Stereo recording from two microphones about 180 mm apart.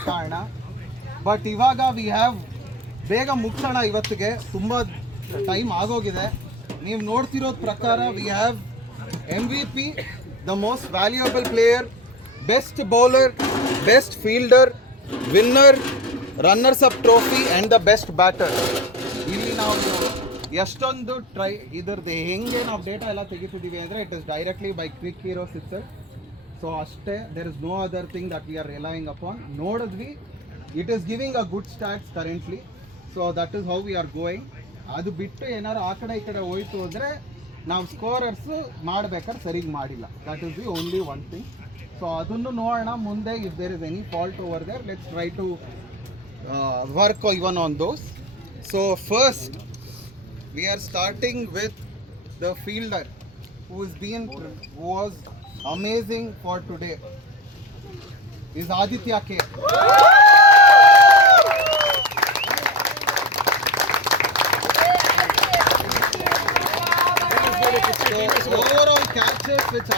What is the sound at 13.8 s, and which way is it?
Speech, 65° left (ahead or behind).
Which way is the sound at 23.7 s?
40° right (ahead or behind).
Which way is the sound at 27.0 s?
50° right (ahead or behind).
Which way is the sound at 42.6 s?
5° right (ahead or behind).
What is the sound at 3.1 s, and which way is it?
Speech, 15° right (ahead or behind).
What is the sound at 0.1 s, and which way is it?
Speech, 20° right (ahead or behind).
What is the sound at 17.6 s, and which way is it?
Speech, 35° left (ahead or behind).